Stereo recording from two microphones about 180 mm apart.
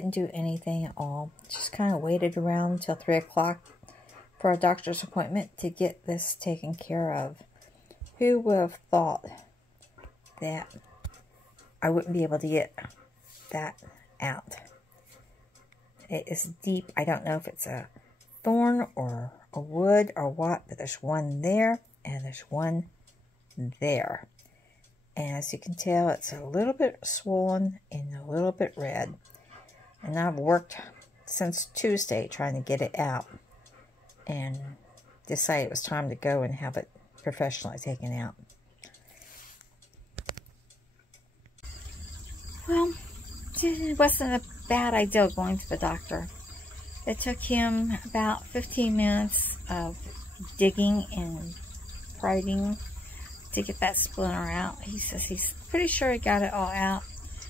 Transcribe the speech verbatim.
Didn't do anything at all. Just kind of waited around until three o'clock for a doctor's appointment to get this taken care of. Who would have thought that I wouldn't be able to get that out? It is deep. I don't know if it's a thorn or a wood or what, but there's one there and there's one there. And as you can tell, it's a little bit swollen and a little bit red. And I've worked since Tuesday trying to get it out and decided it was time to go and have it professionally taken out. Well, it wasn't a bad idea going to the doctor. It took him about fifteen minutes of digging and prying to get that splinter out. He says he's pretty sure he got it all out.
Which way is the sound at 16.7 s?
10° left (ahead or behind).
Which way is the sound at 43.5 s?
10° left (ahead or behind).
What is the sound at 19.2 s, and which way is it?
Speech, 15° left (ahead or behind).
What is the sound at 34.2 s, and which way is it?
Speech, 20° left (ahead or behind).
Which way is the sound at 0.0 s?
10° left (ahead or behind).